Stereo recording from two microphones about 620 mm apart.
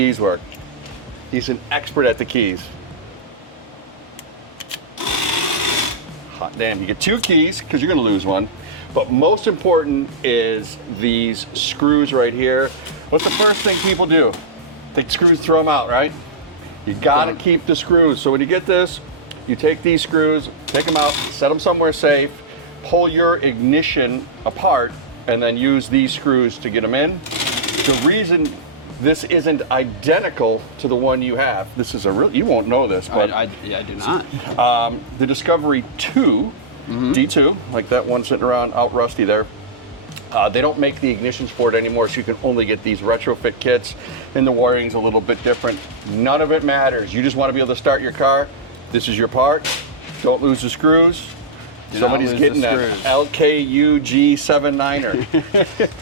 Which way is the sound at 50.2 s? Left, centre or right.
Right.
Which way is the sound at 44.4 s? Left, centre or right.
Right.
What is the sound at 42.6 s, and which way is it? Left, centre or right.
Speech, right.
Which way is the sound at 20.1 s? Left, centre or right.
Right.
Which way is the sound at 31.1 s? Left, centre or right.
Right.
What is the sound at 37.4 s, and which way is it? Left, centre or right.
Speech, right.